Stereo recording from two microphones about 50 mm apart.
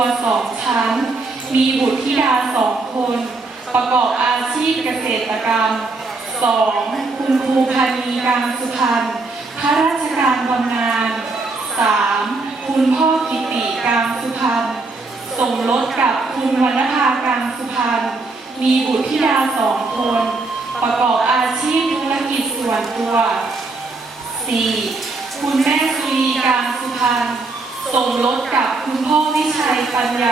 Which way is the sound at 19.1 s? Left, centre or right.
Centre.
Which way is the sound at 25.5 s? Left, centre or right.
Centre.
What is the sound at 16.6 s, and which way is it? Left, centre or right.
A woman's voice, centre.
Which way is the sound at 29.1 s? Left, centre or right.
Centre.